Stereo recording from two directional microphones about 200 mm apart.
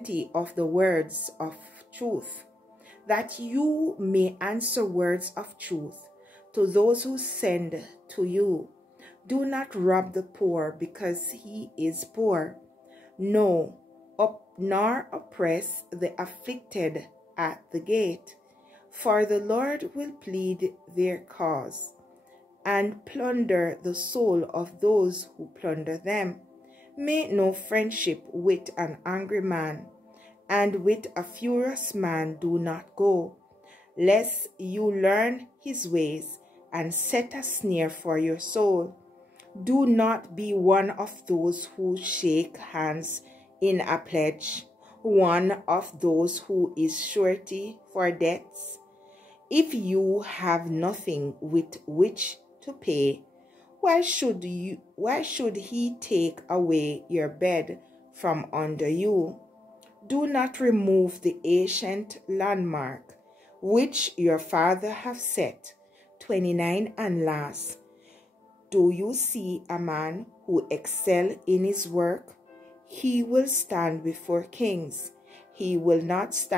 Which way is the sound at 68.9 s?
35° right (ahead or behind).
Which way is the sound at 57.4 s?
5° right (ahead or behind).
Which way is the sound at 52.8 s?
35° right (ahead or behind).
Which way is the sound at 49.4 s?
5° right (ahead or behind).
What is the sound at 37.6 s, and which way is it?
Speech, 5° right (ahead or behind).